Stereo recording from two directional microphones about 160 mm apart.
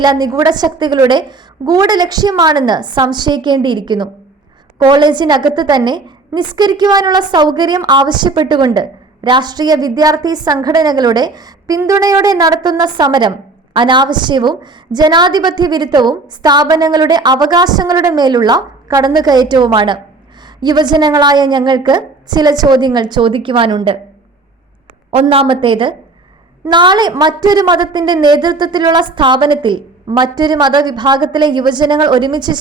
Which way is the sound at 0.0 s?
25° right (ahead or behind).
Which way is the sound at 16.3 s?
25° right (ahead or behind).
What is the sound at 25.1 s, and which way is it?
A woman's voice, 40° right (ahead or behind).